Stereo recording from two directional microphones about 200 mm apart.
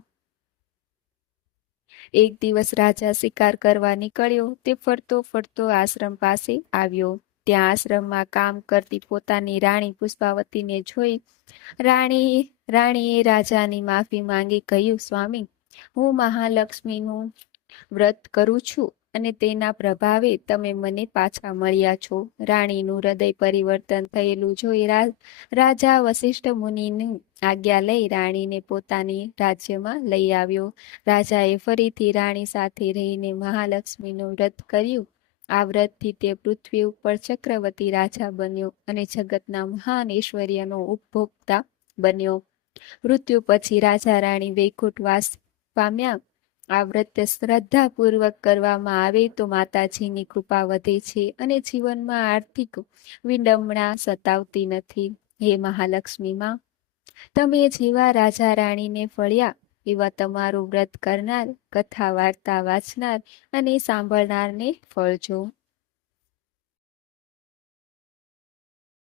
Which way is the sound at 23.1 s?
45° left (ahead or behind).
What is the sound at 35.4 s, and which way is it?
A woman's voice, 50° left (ahead or behind).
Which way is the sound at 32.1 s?
55° left (ahead or behind).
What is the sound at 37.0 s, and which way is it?
Speech, 45° left (ahead or behind).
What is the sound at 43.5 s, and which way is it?
Speech, 50° left (ahead or behind).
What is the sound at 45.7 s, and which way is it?
Speech, 50° left (ahead or behind).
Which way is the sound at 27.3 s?
50° left (ahead or behind).